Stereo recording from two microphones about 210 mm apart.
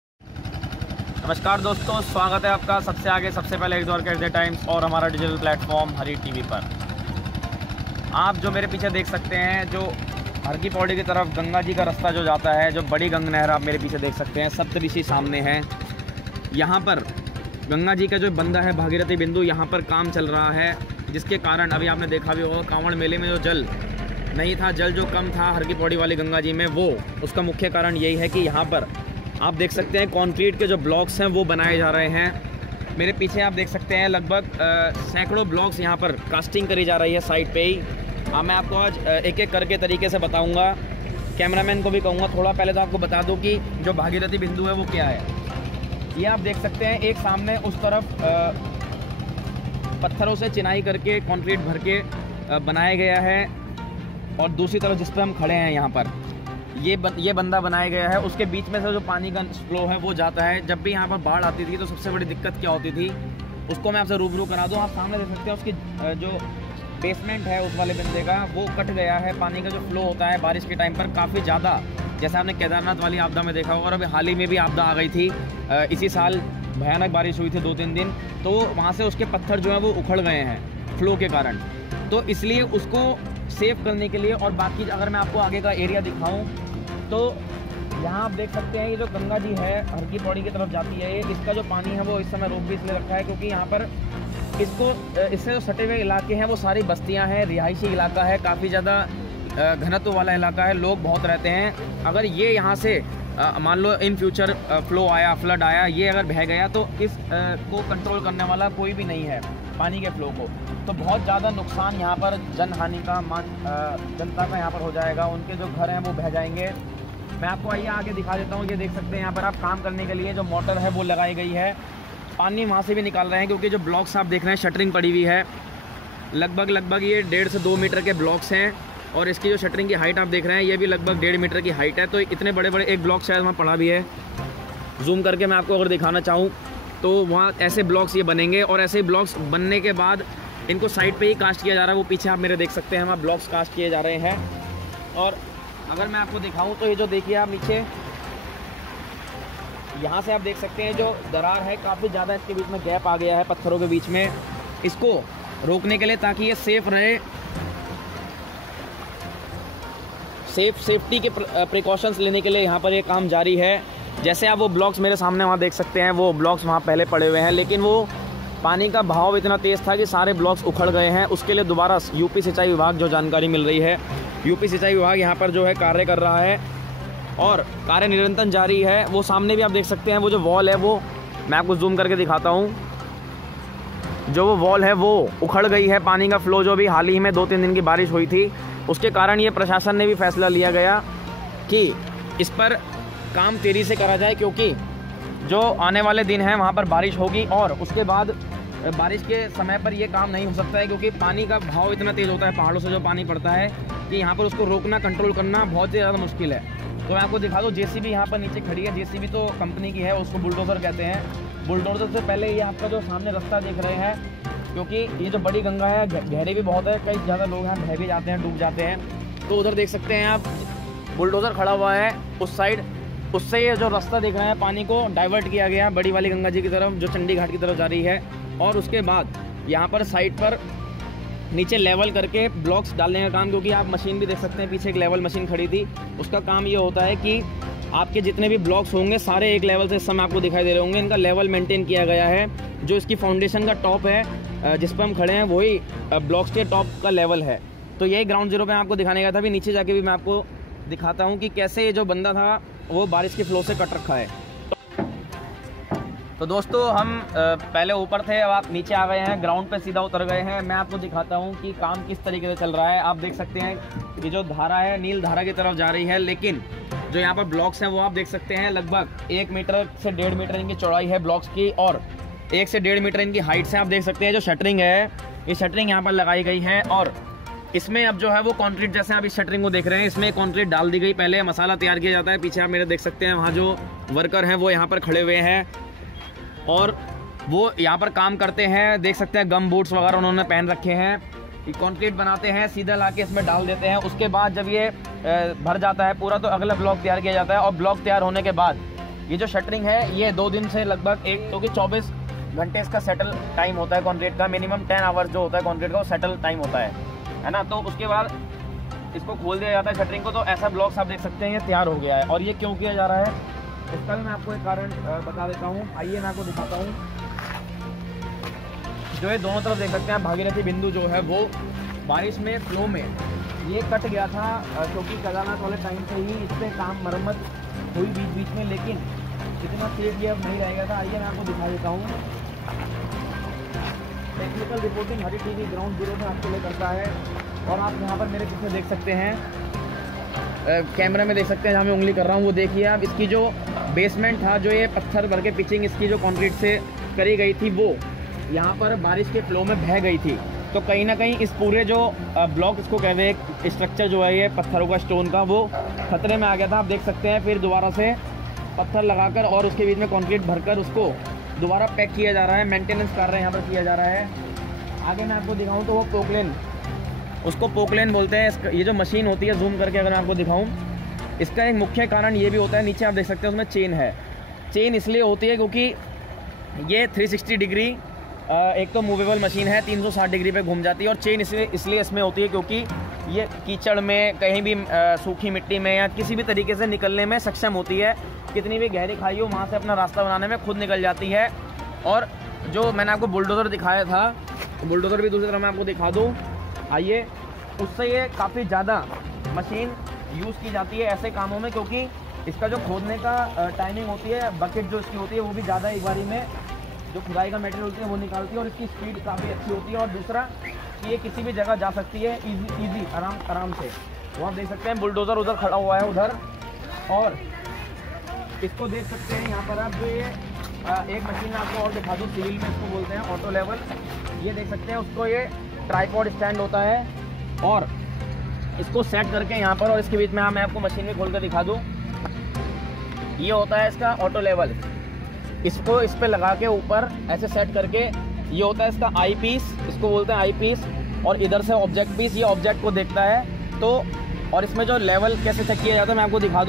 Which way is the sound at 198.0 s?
20° left (ahead or behind).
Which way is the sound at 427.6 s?
35° right (ahead or behind).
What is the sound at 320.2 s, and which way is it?
Speech, 25° left (ahead or behind).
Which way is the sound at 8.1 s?
Centre (ahead or behind).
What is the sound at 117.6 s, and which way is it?
Speech, 5° left (ahead or behind).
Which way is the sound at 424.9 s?
5° right (ahead or behind).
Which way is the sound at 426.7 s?
20° right (ahead or behind).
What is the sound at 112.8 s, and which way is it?
Speech, 10° left (ahead or behind).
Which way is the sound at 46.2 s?
45° left (ahead or behind).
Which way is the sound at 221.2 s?
15° left (ahead or behind).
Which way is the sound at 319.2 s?
5° right (ahead or behind).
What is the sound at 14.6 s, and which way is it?
Speech, 40° left (ahead or behind).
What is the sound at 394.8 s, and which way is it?
Speech, 50° right (ahead or behind).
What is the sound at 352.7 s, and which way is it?
Speech, 35° right (ahead or behind).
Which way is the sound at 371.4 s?
55° left (ahead or behind).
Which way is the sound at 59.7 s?
40° left (ahead or behind).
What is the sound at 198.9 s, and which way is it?
Speech, 45° left (ahead or behind).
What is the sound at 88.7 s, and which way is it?
Speech, 25° left (ahead or behind).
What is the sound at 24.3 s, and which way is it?
Speech, 60° left (ahead or behind).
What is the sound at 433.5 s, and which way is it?
Speech, 5° right (ahead or behind).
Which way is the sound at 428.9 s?
10° right (ahead or behind).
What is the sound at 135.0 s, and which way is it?
Speech, 40° left (ahead or behind).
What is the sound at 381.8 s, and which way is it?
Speech, 15° left (ahead or behind).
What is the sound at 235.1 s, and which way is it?
Speech, 45° left (ahead or behind).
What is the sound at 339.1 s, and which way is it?
Speech, 45° right (ahead or behind).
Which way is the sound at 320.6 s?
45° left (ahead or behind).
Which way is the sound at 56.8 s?
30° left (ahead or behind).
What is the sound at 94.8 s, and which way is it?
Speech, 45° left (ahead or behind).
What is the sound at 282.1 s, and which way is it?
Speech, 55° left (ahead or behind).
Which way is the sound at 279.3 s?
60° left (ahead or behind).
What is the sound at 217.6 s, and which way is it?
Speech, 40° left (ahead or behind).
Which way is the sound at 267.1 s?
60° left (ahead or behind).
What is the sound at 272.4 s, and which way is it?
Speech, 55° left (ahead or behind).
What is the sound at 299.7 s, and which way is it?
Speech, 15° left (ahead or behind).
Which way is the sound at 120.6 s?
30° left (ahead or behind).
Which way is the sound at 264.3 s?
40° left (ahead or behind).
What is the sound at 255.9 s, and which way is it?
Speech, centre (ahead or behind).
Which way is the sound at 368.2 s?
55° left (ahead or behind).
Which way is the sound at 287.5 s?
60° left (ahead or behind).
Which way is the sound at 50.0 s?
40° left (ahead or behind).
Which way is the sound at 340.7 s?
45° right (ahead or behind).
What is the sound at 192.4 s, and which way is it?
Speech, 55° left (ahead or behind).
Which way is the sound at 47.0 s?
45° left (ahead or behind).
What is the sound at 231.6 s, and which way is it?
Speech, 40° left (ahead or behind).